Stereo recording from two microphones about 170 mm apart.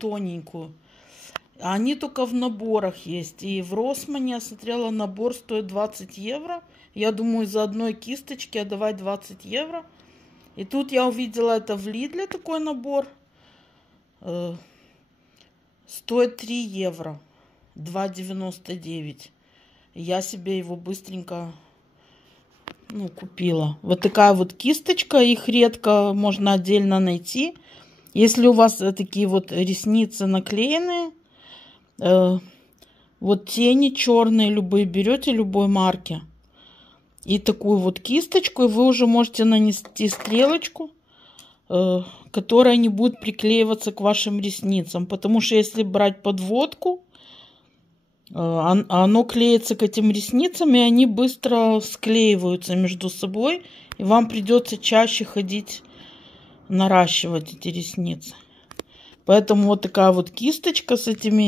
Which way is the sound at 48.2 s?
5° left (ahead or behind).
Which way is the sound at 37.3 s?
10° left (ahead or behind).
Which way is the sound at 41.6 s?
5° left (ahead or behind).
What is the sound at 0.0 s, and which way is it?
Speech, 5° left (ahead or behind).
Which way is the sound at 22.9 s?
5° left (ahead or behind).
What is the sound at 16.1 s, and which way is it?
Speech, 5° left (ahead or behind).